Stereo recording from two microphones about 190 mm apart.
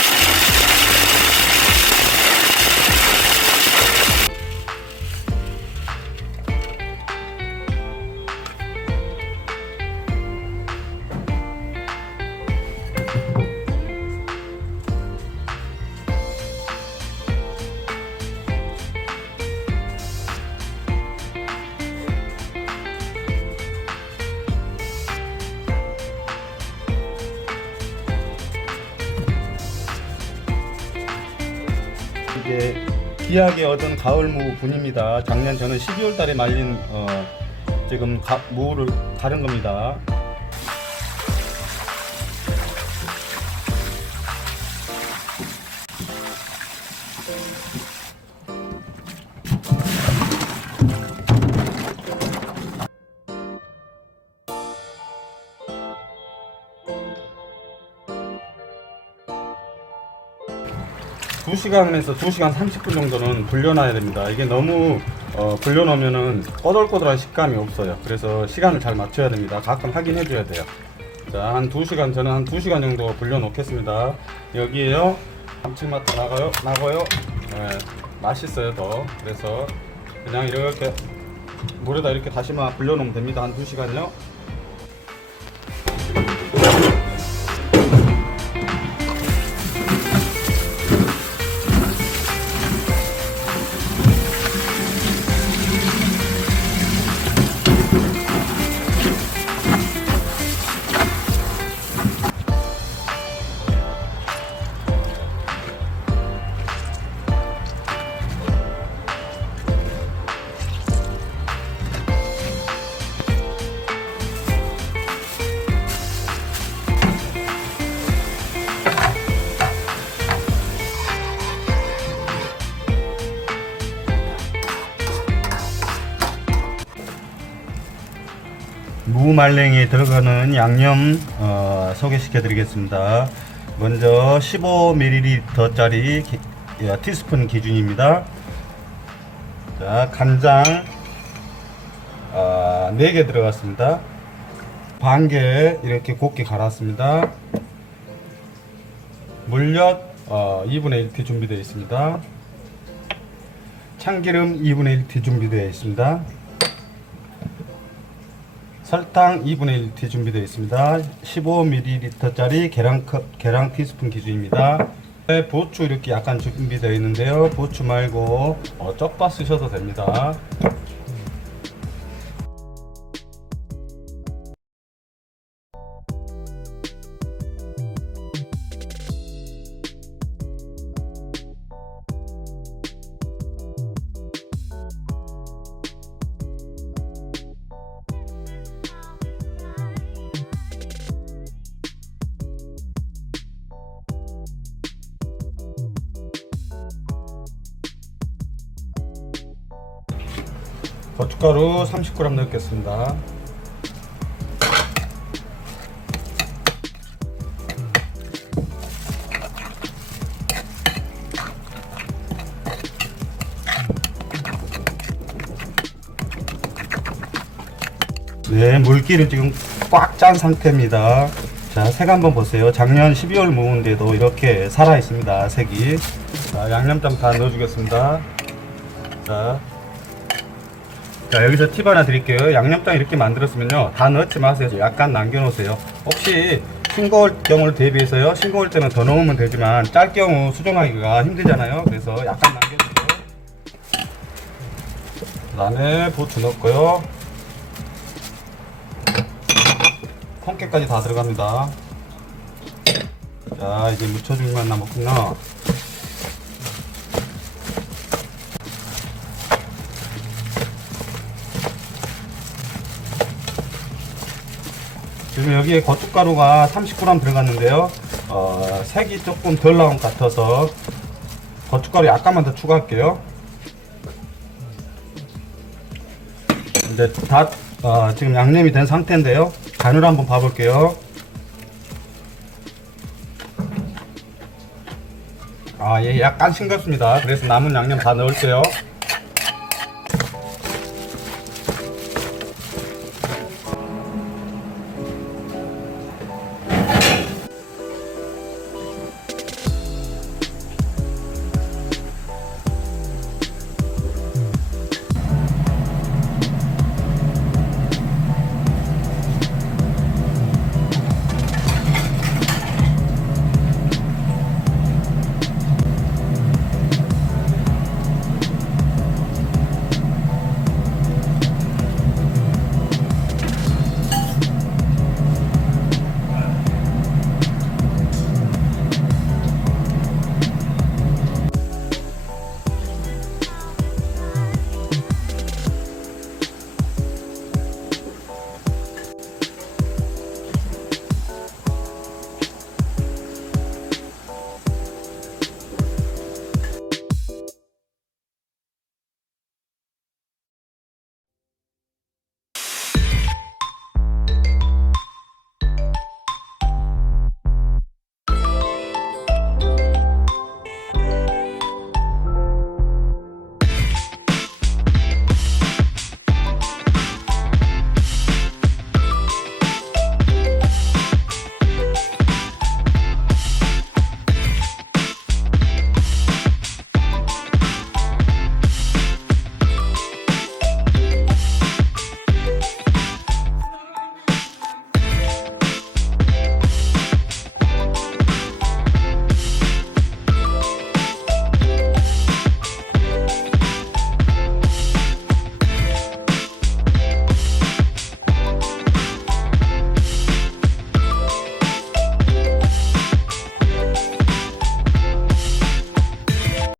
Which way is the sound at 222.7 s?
Centre (ahead or behind).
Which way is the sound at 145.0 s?
Centre (ahead or behind).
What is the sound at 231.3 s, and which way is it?
Speech, 5° left (ahead or behind).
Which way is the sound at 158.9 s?
Centre (ahead or behind).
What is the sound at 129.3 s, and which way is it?
Speech, centre (ahead or behind).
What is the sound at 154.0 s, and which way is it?
Speech, 5° left (ahead or behind).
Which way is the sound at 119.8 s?
Centre (ahead or behind).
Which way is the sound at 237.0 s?
20° left (ahead or behind).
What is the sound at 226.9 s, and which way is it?
Speech, 5° left (ahead or behind).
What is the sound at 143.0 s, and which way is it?
Speech, centre (ahead or behind).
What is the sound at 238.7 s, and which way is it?
Speech, centre (ahead or behind).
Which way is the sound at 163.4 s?
5° right (ahead or behind).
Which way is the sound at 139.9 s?
5° left (ahead or behind).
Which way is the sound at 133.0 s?
Centre (ahead or behind).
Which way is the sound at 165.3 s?
Centre (ahead or behind).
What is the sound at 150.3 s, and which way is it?
Speech, 10° left (ahead or behind).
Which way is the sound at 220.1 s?
Centre (ahead or behind).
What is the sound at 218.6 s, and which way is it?
Speech, centre (ahead or behind).